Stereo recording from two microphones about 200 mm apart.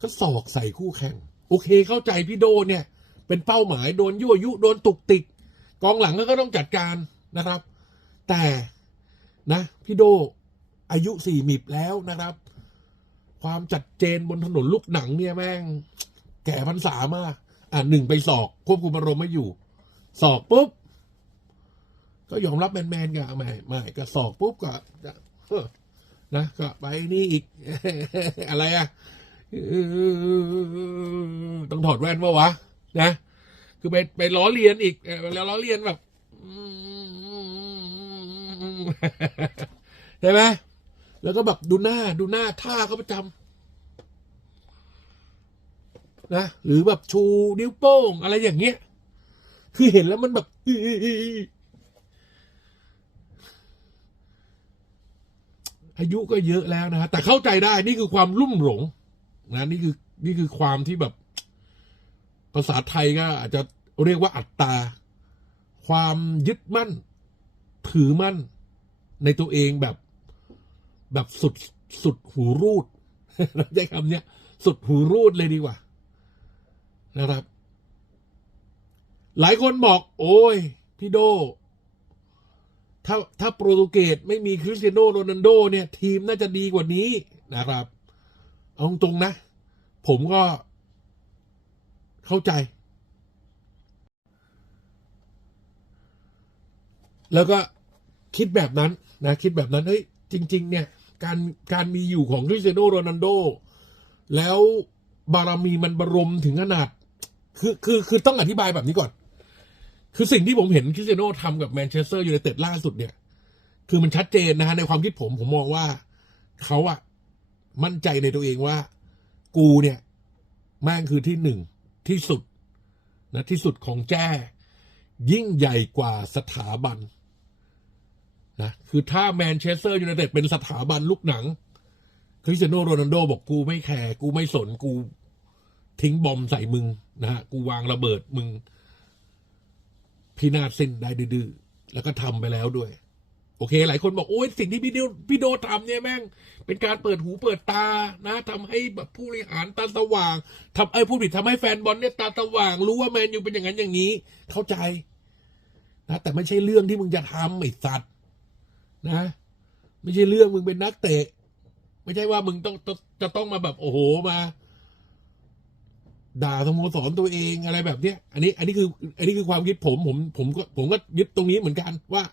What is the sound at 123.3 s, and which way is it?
Speech, 10° right (ahead or behind).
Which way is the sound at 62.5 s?
10° right (ahead or behind).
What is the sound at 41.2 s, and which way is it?
Speech, 15° right (ahead or behind).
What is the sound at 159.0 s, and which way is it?
Speech, 15° right (ahead or behind).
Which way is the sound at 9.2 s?
15° right (ahead or behind).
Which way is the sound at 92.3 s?
15° right (ahead or behind).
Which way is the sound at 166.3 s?
15° right (ahead or behind).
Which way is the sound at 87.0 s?
15° right (ahead or behind).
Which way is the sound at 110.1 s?
15° right (ahead or behind).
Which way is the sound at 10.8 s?
15° right (ahead or behind).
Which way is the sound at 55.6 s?
15° right (ahead or behind).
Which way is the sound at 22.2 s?
15° right (ahead or behind).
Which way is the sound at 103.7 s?
15° right (ahead or behind).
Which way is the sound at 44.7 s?
10° right (ahead or behind).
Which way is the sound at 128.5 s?
15° right (ahead or behind).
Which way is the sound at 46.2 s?
15° right (ahead or behind).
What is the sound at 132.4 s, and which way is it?
Speech, 15° right (ahead or behind).